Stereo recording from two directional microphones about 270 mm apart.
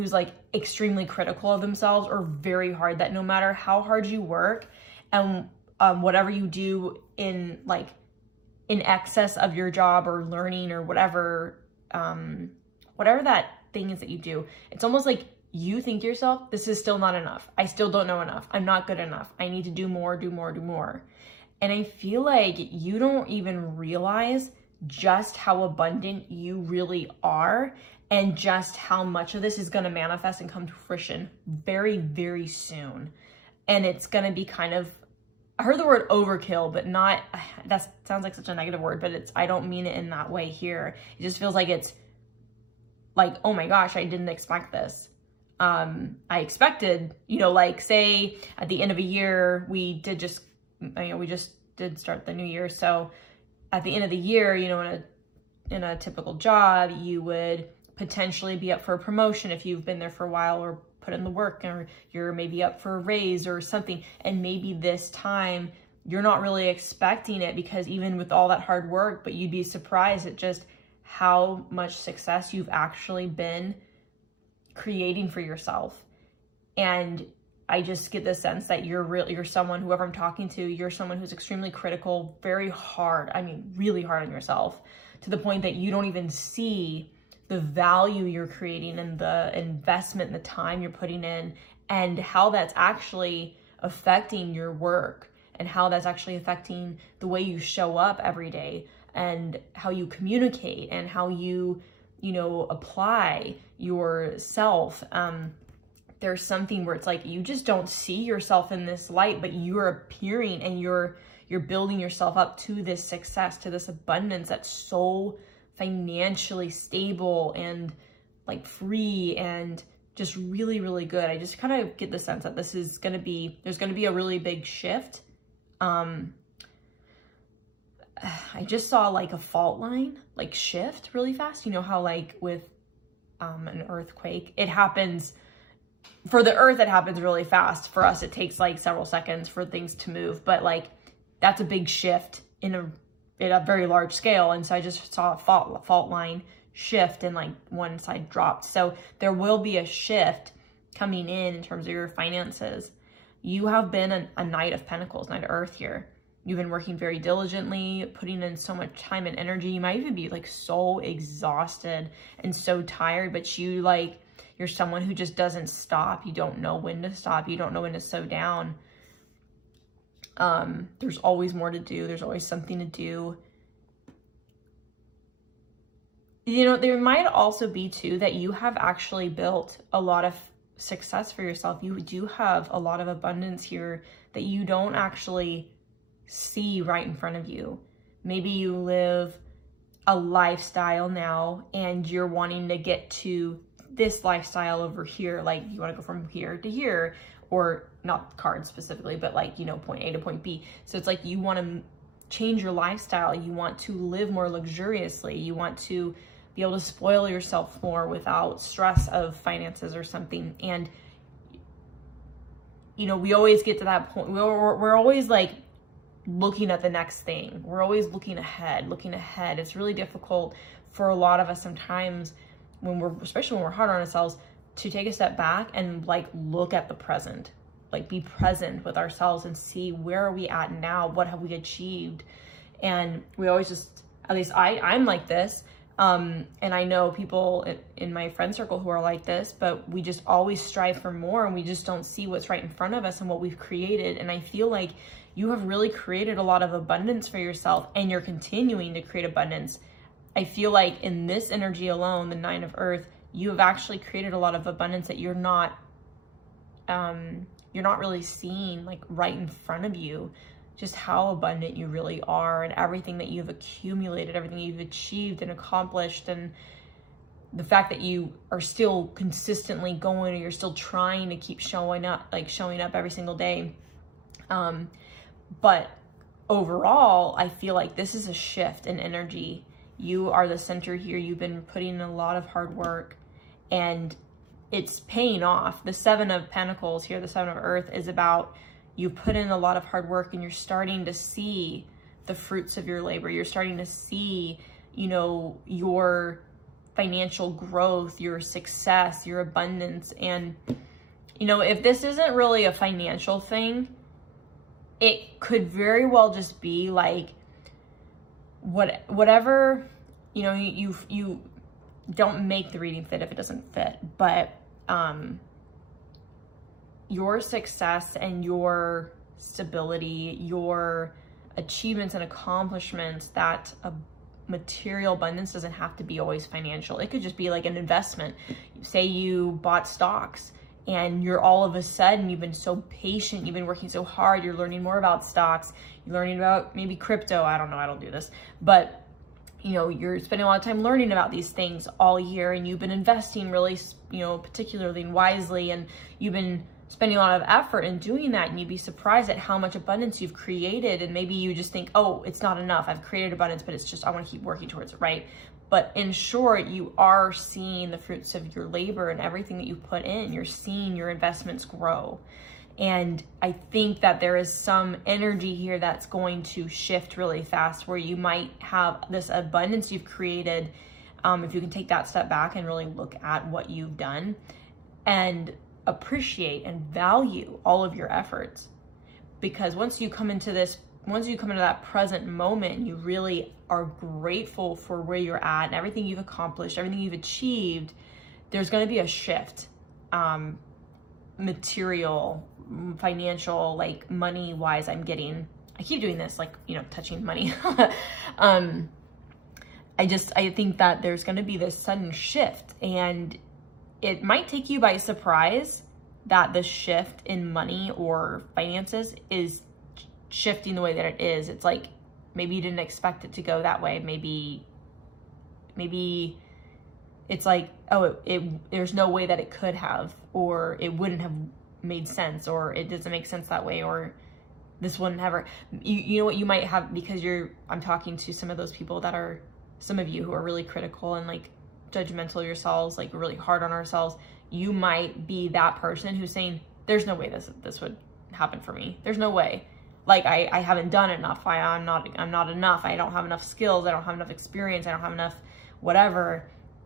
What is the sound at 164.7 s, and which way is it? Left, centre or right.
Speech, right.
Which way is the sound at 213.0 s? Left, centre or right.
Right.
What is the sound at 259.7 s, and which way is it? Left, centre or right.
A woman's voice, right.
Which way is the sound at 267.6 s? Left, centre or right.
Right.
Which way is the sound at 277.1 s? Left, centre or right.
Centre.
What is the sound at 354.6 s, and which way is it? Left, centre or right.
Speech, centre.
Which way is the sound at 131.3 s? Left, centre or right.
Right.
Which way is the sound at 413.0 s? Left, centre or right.
Right.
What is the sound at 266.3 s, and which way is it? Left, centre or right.
A woman's voice, centre.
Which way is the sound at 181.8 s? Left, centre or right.
Right.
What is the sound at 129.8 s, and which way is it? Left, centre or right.
A woman's voice, centre.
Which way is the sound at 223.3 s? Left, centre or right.
Right.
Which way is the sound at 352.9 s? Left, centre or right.
Right.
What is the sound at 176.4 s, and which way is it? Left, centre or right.
Speech, right.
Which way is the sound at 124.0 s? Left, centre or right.
Right.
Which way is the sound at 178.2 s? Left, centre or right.
Right.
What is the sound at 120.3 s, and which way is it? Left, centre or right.
A woman's voice, centre.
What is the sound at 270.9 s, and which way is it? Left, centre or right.
A woman's voice, right.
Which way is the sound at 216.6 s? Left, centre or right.
Centre.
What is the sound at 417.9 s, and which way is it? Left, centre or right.
A woman's voice, centre.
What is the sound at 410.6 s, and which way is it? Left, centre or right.
Speech, right.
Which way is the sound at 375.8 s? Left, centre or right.
Right.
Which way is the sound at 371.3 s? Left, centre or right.
Right.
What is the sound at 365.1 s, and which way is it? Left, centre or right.
Speech, right.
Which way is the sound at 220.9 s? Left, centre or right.
Right.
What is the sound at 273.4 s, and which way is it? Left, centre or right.
A woman's voice, right.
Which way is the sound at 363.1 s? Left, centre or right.
Right.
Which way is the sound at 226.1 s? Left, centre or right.
Centre.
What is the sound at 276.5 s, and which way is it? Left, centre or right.
A woman's voice, right.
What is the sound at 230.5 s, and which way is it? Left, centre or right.
Speech, right.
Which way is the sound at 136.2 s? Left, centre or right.
Centre.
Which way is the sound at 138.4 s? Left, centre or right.
Centre.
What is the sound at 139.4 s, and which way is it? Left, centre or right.
Speech, centre.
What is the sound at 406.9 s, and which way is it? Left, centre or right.
Speech, right.